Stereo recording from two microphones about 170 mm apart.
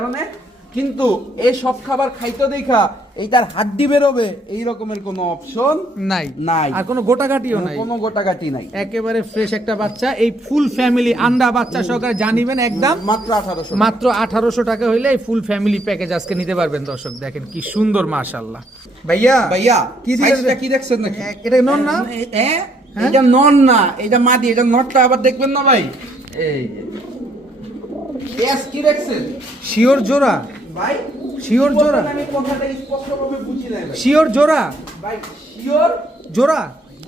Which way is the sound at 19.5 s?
40° right (ahead or behind).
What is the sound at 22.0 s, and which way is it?
A man's voice, 40° right (ahead or behind).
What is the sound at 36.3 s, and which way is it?
A man's voice, centre (ahead or behind).